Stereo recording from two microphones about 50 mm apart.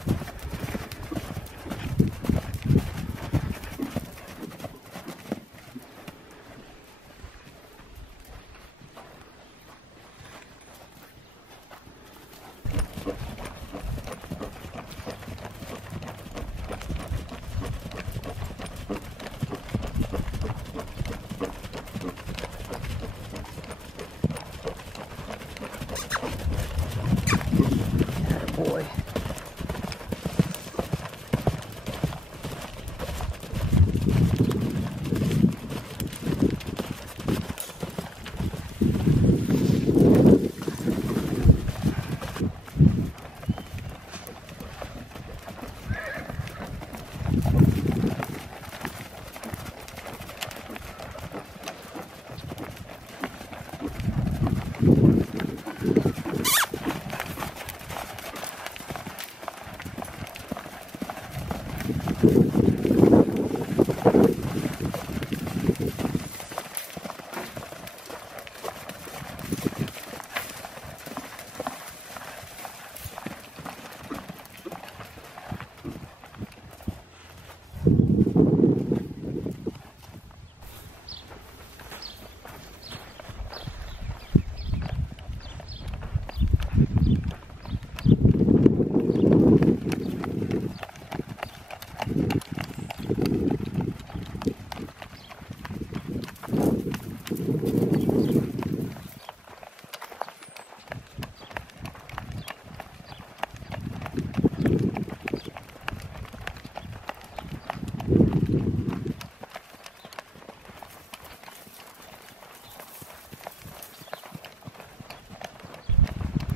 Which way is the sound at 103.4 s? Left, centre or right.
Centre.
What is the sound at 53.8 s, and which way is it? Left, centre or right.
Clip-clop, centre.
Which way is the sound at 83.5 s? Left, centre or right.
Right.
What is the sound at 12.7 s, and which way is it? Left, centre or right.
Horse, centre.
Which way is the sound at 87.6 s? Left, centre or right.
Right.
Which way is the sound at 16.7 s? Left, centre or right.
Centre.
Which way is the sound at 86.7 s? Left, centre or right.
Centre.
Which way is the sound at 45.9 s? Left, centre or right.
Centre.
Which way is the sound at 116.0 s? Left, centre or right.
Centre.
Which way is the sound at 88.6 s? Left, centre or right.
Centre.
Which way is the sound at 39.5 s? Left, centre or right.
Centre.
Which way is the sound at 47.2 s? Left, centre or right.
Centre.